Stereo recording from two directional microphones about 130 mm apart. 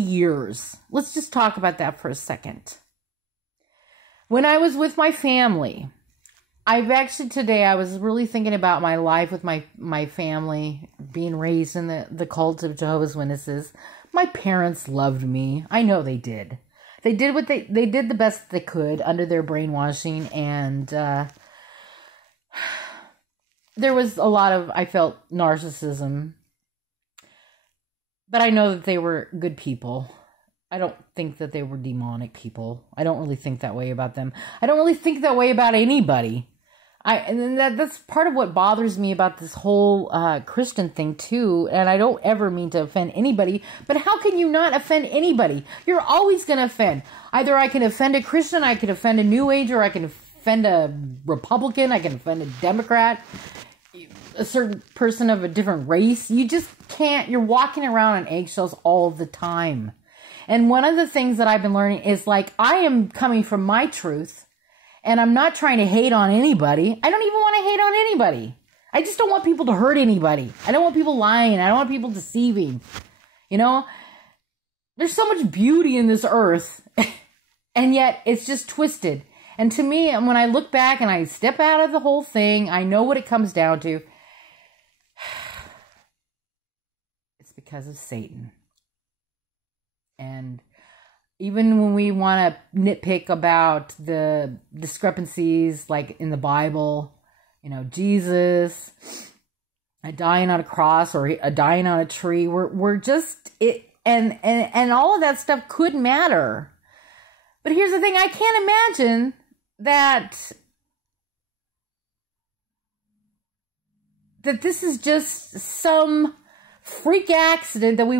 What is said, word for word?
years. Let's just talk about that for a second. When I was with my family, I've actually today, I was really thinking about my life with my, my family, being raised in the, the cult of Jehovah's Witnesses. My parents loved me. I know they did. They did what they, they did the best they could under their brainwashing, and uh, there was a lot of, I felt, narcissism. But I know that they were good people. I don't think that they were demonic people. I don't really think that way about them. I don't really think that way about anybody. I and that that's part of what bothers me about this whole uh, Christian thing too. And I don't ever mean to offend anybody. But how can you not offend anybody? You're always going to offend. Either I can offend a Christian, I can offend a New Age, or I can offend a Republican, I can offend a Democrat, a certain person of a different race. You just can't. You're walking around on eggshells all the time. And one of the things that I've been learning is, like, I am coming from my truth, and I'm not trying to hate on anybody. I don't even want to hate on anybody. I just don't want people to hurt anybody. I don't want people lying. I don't want people deceiving. You know, there's so much beauty in this earth, and yet it's just twisted. And to me, when I look back and I step out of the whole thing, I know what it comes down to. It's because of Satan. And even when we want to nitpick about the discrepancies, like in the Bible, you know, Jesus dying on a cross or dying on a tree, we're, we're just, it, and, and, and all of that stuff could matter. But here's the thing, I can't imagine that, that this is just some freak accident that we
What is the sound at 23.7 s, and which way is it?
Speech, 35° right (ahead or behind).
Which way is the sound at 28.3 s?
35° right (ahead or behind).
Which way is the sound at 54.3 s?
40° right (ahead or behind).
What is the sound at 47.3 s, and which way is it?
Speech, 35° right (ahead or behind).